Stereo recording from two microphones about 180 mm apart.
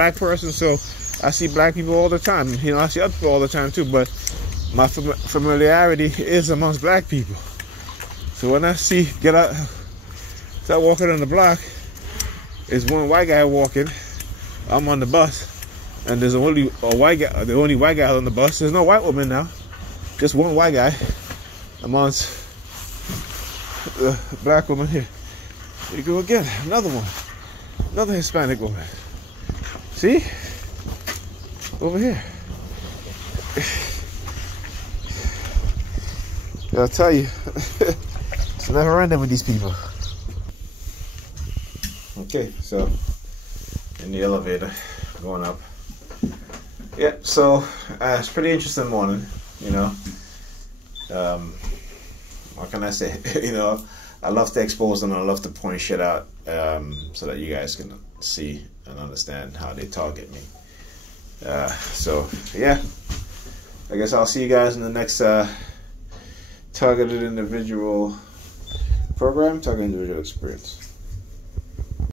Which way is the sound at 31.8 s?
55° right (ahead or behind).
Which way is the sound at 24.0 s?
60° right (ahead or behind).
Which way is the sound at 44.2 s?
65° right (ahead or behind).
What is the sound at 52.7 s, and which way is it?
Speech, 75° right (ahead or behind).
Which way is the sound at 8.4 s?
70° right (ahead or behind).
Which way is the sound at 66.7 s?
55° right (ahead or behind).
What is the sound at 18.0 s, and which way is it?
Speech, 90° right.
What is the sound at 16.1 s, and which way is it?
Speech, 90° right.